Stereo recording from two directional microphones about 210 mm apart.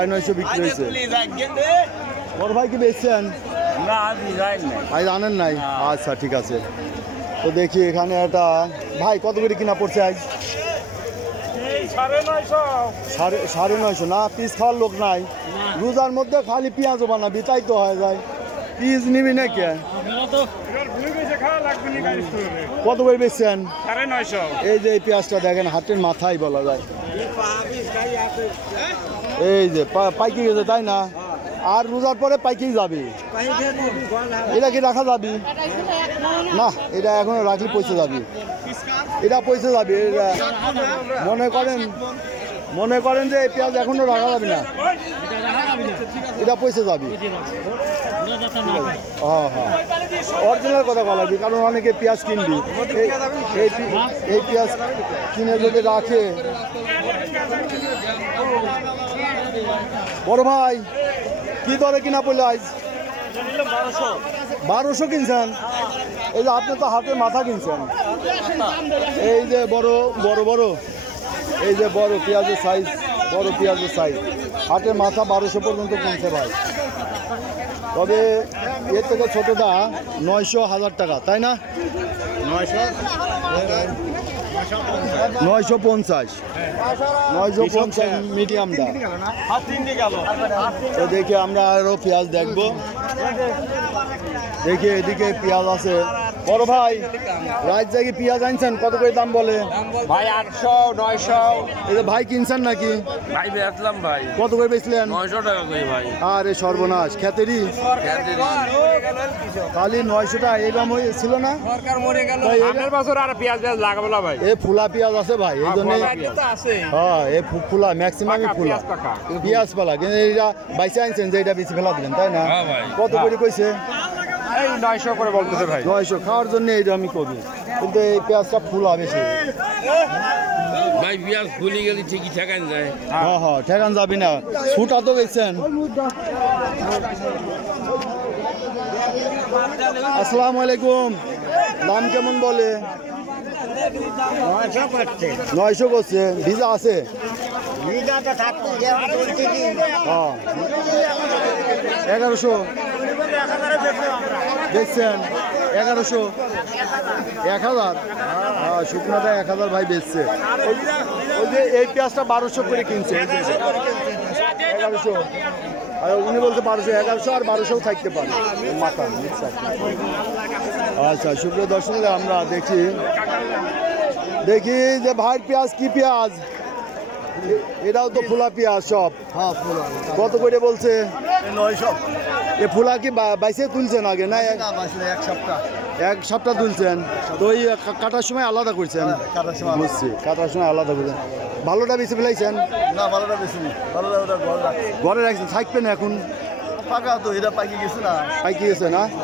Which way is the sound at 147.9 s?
35° right (ahead or behind).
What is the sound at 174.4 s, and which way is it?
A man's voice, 15° right (ahead or behind).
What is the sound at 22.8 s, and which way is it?
Speech, 5° right (ahead or behind).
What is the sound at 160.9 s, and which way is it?
Speech, 60° right (ahead or behind).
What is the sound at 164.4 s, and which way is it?
Chatter, 60° right (ahead or behind).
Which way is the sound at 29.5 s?
10° right (ahead or behind).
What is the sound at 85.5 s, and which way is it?
A man's voice, 60° right (ahead or behind).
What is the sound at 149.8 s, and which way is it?
Speech, 20° right (ahead or behind).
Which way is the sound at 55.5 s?
20° right (ahead or behind).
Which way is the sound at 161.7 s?
Centre (ahead or behind).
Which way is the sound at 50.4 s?
10° right (ahead or behind).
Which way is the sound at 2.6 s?
35° right (ahead or behind).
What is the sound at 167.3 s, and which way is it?
A man's voice, 45° right (ahead or behind).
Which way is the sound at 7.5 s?
20° right (ahead or behind).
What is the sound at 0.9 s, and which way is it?
A man's voice, 60° right (ahead or behind).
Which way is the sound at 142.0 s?
40° right (ahead or behind).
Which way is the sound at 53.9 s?
40° right (ahead or behind).